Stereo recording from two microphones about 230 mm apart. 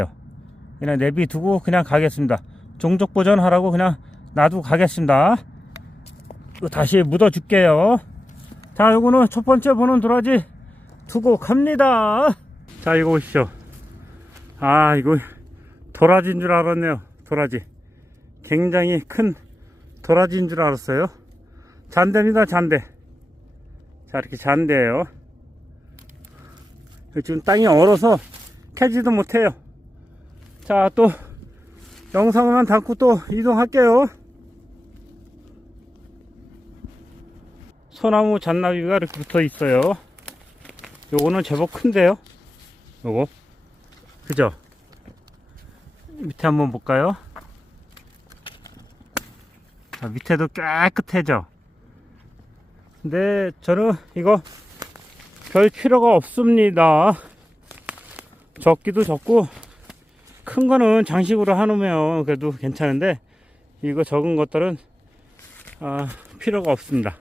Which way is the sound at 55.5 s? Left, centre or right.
Centre.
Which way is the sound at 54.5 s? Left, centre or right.
Centre.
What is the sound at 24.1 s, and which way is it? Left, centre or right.
Speech, centre.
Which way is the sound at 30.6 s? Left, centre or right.
Centre.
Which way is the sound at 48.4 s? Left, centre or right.
Centre.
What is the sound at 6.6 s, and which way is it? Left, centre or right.
Speech, centre.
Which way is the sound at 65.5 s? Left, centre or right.
Centre.